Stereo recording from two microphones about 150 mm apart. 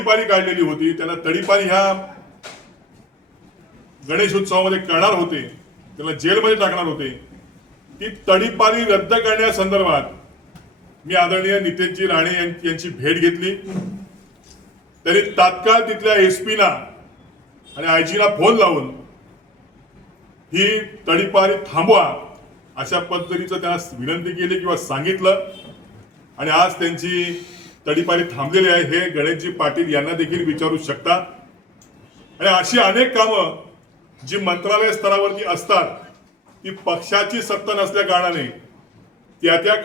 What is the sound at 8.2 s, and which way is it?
A man's voice, 45° right (ahead or behind).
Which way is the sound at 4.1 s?
45° right (ahead or behind).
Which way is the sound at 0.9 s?
45° right (ahead or behind).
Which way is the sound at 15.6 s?
45° right (ahead or behind).